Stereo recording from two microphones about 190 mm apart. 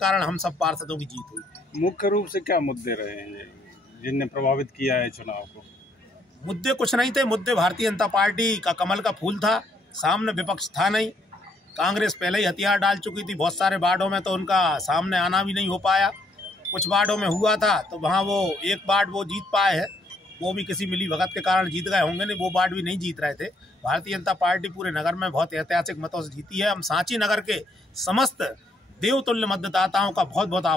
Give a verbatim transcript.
कारण हम सब पार्षदों की जीत हुई। मुख्य रूप से क्या मुद्दे रहे हैं जिनने प्रभावित किया है चुनाव को? मुद्दे कुछ नहीं थे, मुद्दे भारतीय जनता पार्टी का कमल का फूल था, सामने विपक्ष था नहीं। कांग्रेस पहले ही हथियार डाल चुकी थी बहुत सारे वार्डों में, तो उनका सामने आना भी नहीं हो पाया। कुछ वार्डों में हुआ था तो वहाँ वो एक वार्ड वो जीत पाए हैं, वो भी किसी मिली भगत के कारण जीत गए होंगे, नहीं वो वार्ड भी नहीं जीत रहे थे। भारतीय जनता पार्टी पूरे नगर में बहुत ऐतिहासिक मतों से जीती है। हम सांची नगर के समस्त देवतुल्य मतदाताओं का बहुत बहुत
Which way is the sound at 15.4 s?
Centre (ahead or behind).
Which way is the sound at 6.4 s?
Centre (ahead or behind).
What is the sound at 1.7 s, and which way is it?
Speech, 35° left (ahead or behind).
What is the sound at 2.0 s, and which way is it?
Speech, 50° left (ahead or behind).